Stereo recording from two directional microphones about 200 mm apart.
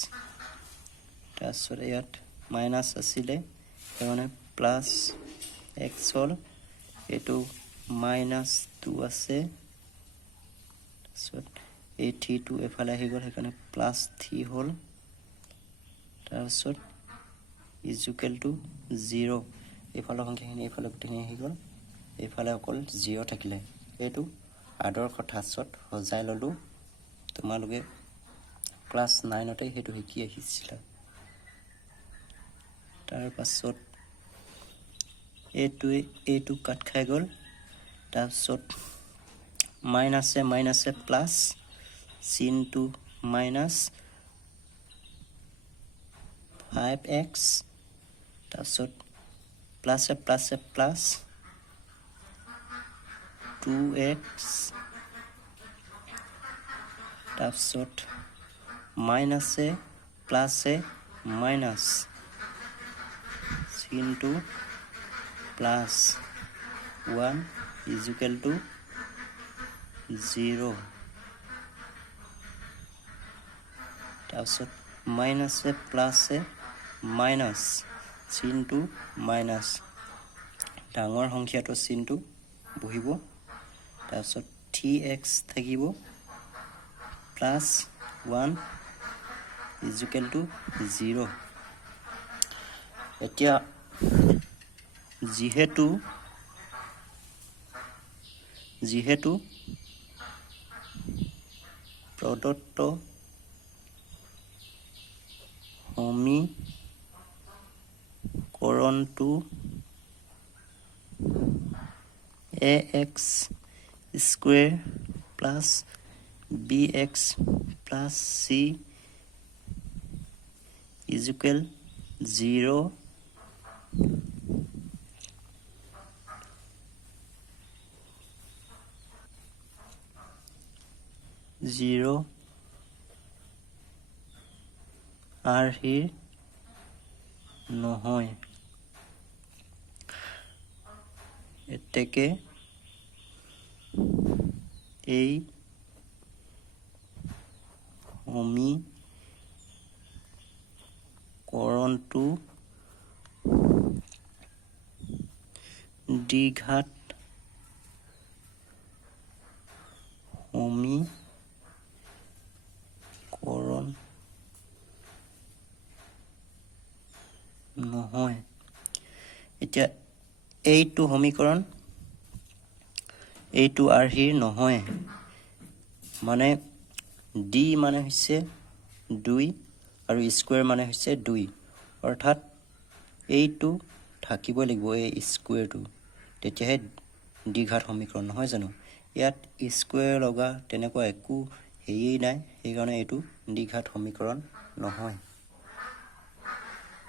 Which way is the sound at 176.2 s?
30° right (ahead or behind).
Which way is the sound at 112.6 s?
40° right (ahead or behind).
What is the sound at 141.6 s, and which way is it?
Speech, 45° right (ahead or behind).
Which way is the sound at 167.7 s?
25° right (ahead or behind).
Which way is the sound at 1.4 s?
35° right (ahead or behind).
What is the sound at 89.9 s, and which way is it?
Speech, 40° right (ahead or behind).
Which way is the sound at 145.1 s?
45° right (ahead or behind).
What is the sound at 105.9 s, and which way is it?
Speech, 40° right (ahead or behind).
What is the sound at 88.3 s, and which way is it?
Speech, 40° right (ahead or behind).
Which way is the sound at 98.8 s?
40° right (ahead or behind).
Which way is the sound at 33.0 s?
40° right (ahead or behind).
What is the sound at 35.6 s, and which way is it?
Speech, 40° right (ahead or behind).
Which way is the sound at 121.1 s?
45° right (ahead or behind).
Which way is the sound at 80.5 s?
35° right (ahead or behind).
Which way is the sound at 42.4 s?
40° right (ahead or behind).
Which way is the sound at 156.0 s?
45° right (ahead or behind).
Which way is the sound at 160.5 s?
35° right (ahead or behind).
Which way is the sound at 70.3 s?
40° right (ahead or behind).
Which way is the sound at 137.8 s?
25° right (ahead or behind).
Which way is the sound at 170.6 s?
40° right (ahead or behind).